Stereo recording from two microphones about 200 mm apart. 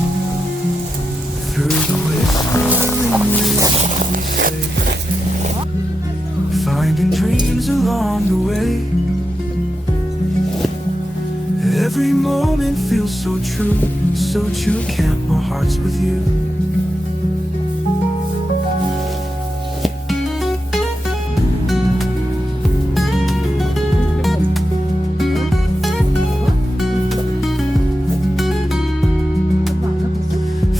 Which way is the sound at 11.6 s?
Centre (ahead or behind).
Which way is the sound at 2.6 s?
10° right (ahead or behind).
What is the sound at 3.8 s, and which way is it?
Music, 40° right (ahead or behind).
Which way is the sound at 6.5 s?
Centre (ahead or behind).